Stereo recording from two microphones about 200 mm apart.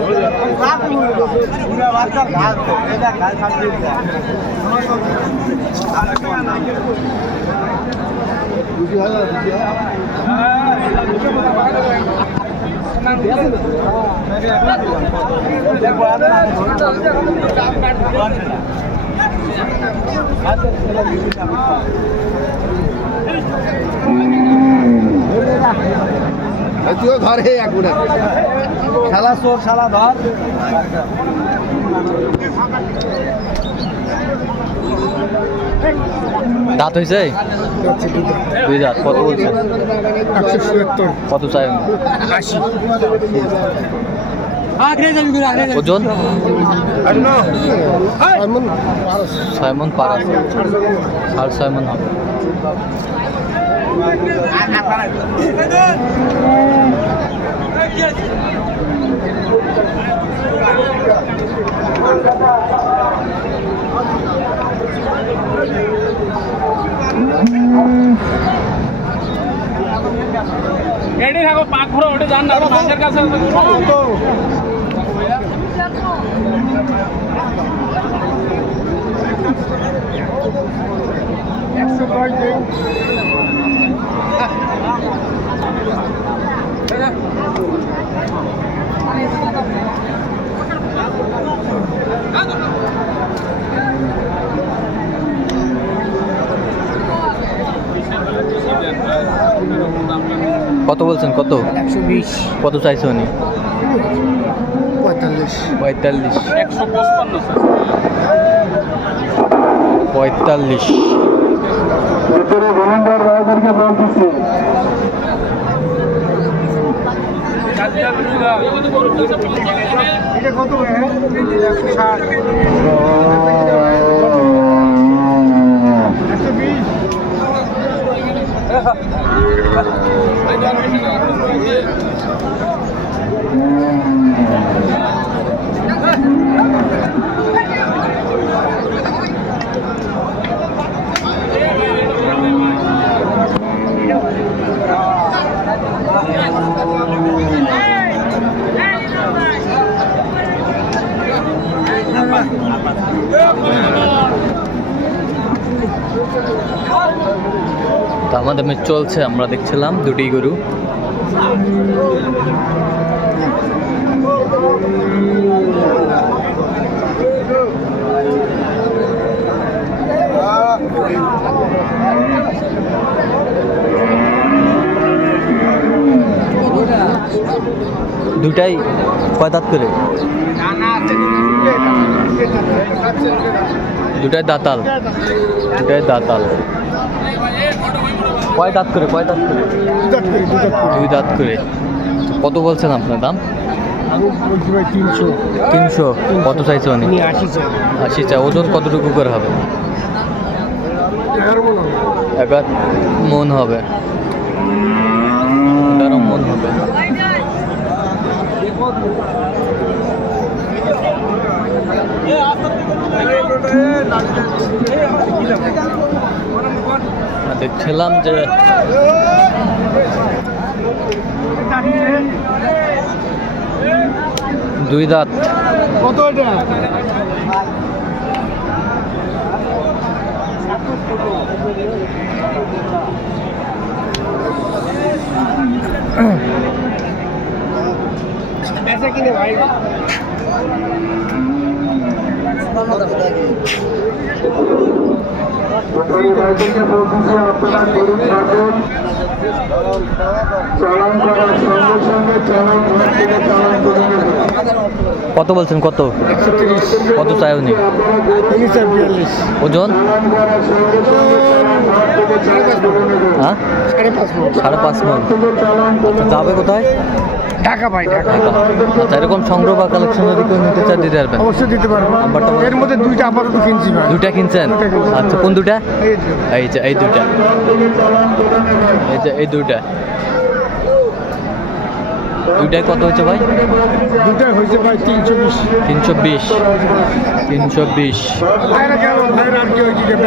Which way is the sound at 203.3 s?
Centre (ahead or behind).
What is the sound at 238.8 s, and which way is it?
Speech, 35° left (ahead or behind).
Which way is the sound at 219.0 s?
40° right (ahead or behind).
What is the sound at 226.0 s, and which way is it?
Speech, 30° right (ahead or behind).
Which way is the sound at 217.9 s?
Centre (ahead or behind).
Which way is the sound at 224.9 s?
5° right (ahead or behind).